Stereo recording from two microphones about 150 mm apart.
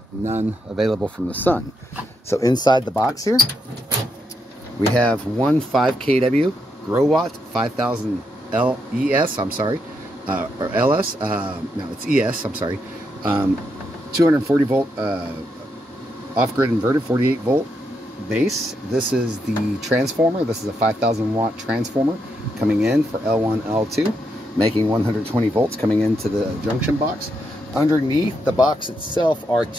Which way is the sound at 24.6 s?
35° right (ahead or behind).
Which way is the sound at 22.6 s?
10° right (ahead or behind).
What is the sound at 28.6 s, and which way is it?
Speech, 30° left (ahead or behind).